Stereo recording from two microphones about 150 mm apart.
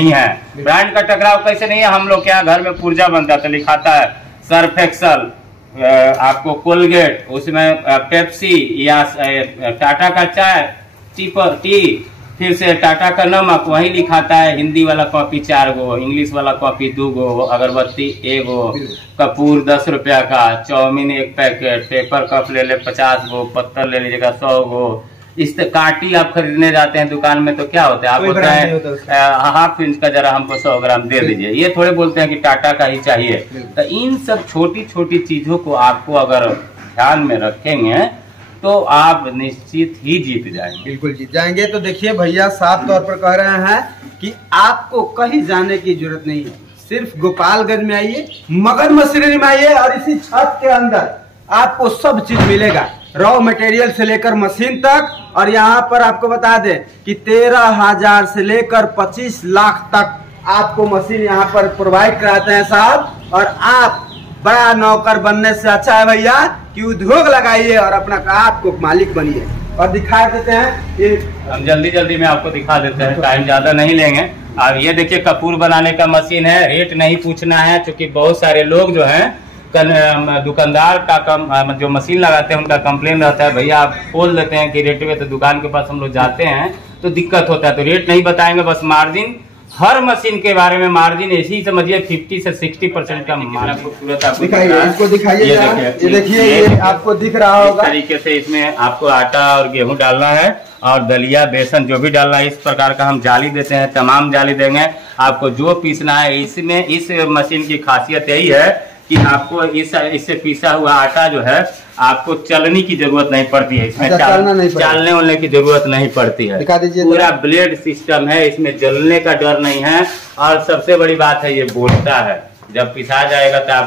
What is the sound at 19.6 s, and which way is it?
A man's voice, 5° left (ahead or behind).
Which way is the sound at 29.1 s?
20° left (ahead or behind).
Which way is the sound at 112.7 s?
15° left (ahead or behind).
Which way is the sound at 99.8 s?
50° left (ahead or behind).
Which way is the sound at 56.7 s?
Centre (ahead or behind).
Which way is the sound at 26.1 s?
25° left (ahead or behind).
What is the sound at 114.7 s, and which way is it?
A man's voice, 25° left (ahead or behind).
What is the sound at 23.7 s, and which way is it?
Speech, 15° left (ahead or behind).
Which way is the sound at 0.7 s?
10° left (ahead or behind).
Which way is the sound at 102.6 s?
30° left (ahead or behind).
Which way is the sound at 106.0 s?
30° left (ahead or behind).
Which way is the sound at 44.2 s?
Centre (ahead or behind).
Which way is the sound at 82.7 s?
10° left (ahead or behind).